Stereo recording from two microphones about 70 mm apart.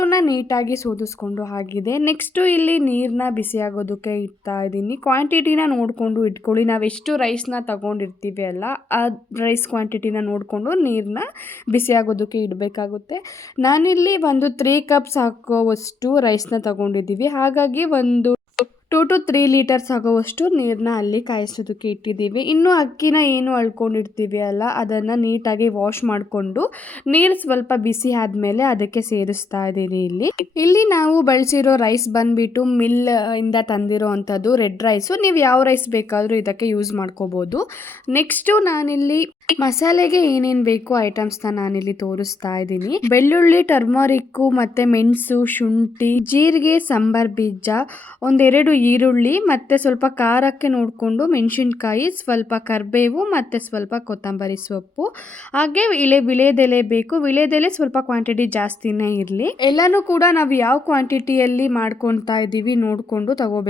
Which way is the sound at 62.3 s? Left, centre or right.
Left.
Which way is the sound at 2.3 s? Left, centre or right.
Left.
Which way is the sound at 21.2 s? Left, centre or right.
Left.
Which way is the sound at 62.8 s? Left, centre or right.
Left.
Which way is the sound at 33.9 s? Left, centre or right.
Left.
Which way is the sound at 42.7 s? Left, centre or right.
Left.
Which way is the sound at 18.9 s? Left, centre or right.
Left.